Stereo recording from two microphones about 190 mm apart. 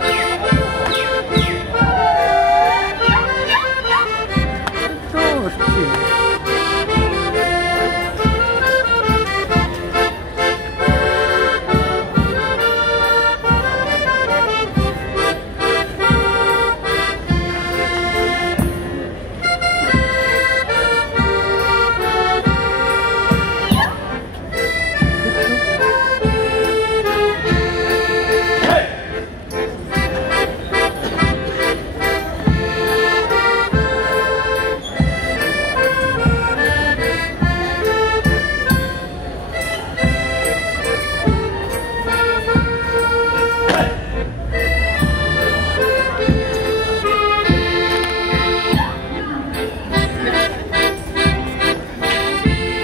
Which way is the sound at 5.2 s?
45° right (ahead or behind).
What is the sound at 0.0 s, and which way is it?
Music, 40° right (ahead or behind).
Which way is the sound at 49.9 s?
50° right (ahead or behind).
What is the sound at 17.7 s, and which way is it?
Music, 40° right (ahead or behind).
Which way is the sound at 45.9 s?
50° right (ahead or behind).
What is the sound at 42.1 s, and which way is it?
Accordion, 50° right (ahead or behind).